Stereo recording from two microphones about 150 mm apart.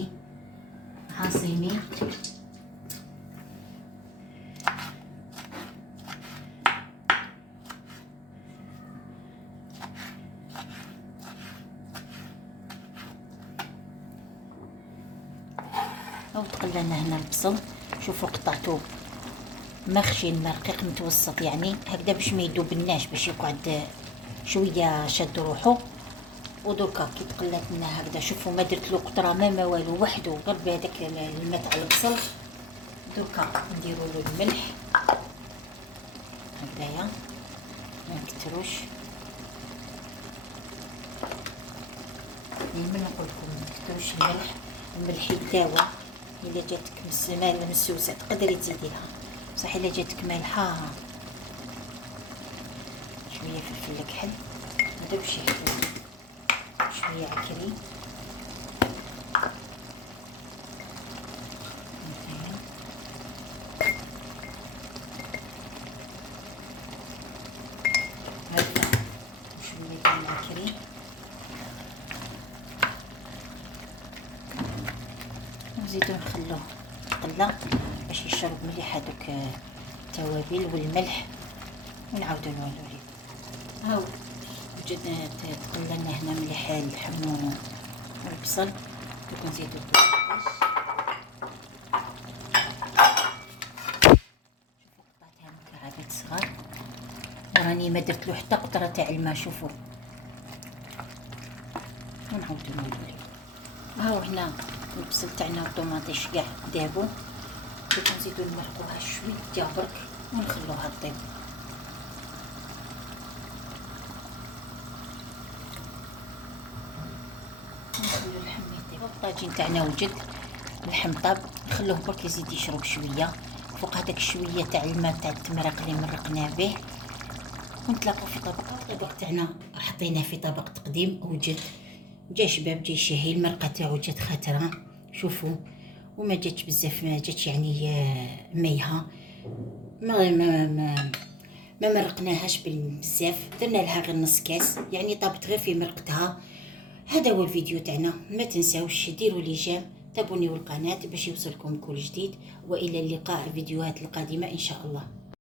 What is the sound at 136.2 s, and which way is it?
A woman's voice, 70° right (ahead or behind).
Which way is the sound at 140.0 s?
65° right (ahead or behind).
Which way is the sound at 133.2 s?
80° right.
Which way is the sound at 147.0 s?
80° right.